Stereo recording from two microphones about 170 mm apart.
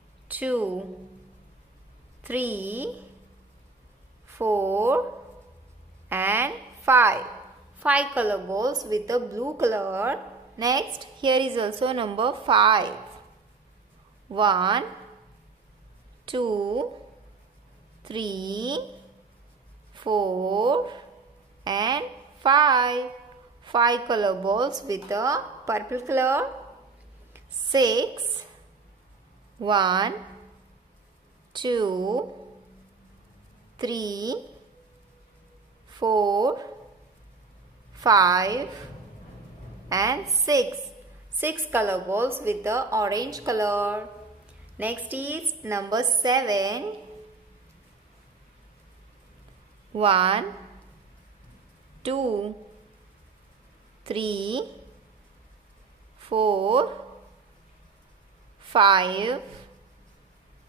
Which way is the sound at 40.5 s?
20° right (ahead or behind).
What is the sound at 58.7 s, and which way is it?
A woman's voice, 30° right (ahead or behind).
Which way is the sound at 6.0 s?
10° right (ahead or behind).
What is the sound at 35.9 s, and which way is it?
A woman's voice, 25° right (ahead or behind).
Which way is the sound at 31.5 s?
25° right (ahead or behind).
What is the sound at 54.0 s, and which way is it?
A woman's voice, 30° right (ahead or behind).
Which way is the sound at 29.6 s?
25° right (ahead or behind).